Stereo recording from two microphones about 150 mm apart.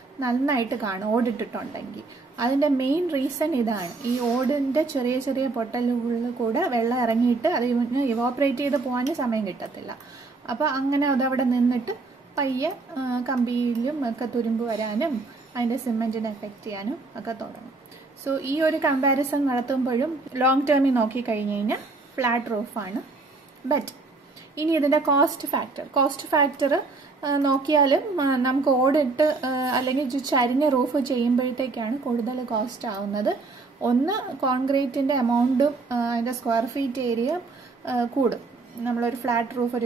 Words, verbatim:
നന്നായിട്ട് കാണും ഓടിട്ടിട്ടുണ്ടെങ്കിൽ. അതിൻ്റെ മെയിൻ റീസൺ ഇതാണ്. ഈ ഓടിൻ്റെ ചെറിയ ചെറിയ പൊട്ടലുകളിൽ കൂടെ വെള്ളം ഇറങ്ങിയിട്ട് അത് ഇവോപ്പറേറ്റ് ചെയ്ത് പോകാൻ സമയം കിട്ടത്തില്ല. അപ്പോൾ അങ്ങനെ അതവിടെ നിന്നിട്ട് പയ്യെ കമ്പിയിലും ഒക്കെ തുരുമ്പ് വരാനും അതിൻ്റെ സിമെൻറ്റിനെ എഫക്റ്റ് ചെയ്യാനും ഒക്കെ തുടങ്ങും. സോ ഈ ഒരു കമ്പാരിസൺ നടത്തുമ്പോഴും ലോങ് ടേമിൽ നോക്കിക്കഴിഞ്ഞ് കഴിഞ്ഞാൽ ഫ്ലാറ്റ് റൂഫാണ് ബെറ്റർ. ഇനി ഇതിൻ്റെ കോസ്റ്റ് ഫാക്ടർ കോസ്റ്റ് ഫാക്ടർ നോക്കിയാലും നമുക്ക് ഓടിട്ട് അല്ലെങ്കിൽ ചരിഞ്ഞ റൂഫ് ചെയ്യുമ്പോഴത്തേക്കാണ് കൂടുതൽ കോസ്റ്റ് ആവുന്നത്. ഒന്ന്, കോൺക്രീറ്റിൻ്റെ എമൗണ്ടും അതിൻ്റെ സ്ക്വയർ ഫീറ്റ് ഏരിയ കൂടും. നമ്മളൊരു ഫ്ലാറ്റ് റൂഫ് ഒരു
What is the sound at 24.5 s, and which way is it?
A woman's voice, 20° right (ahead or behind).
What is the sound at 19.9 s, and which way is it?
A woman's voice, 15° right (ahead or behind).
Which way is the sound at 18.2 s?
20° right (ahead or behind).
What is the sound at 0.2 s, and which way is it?
A woman's voice, 20° right (ahead or behind).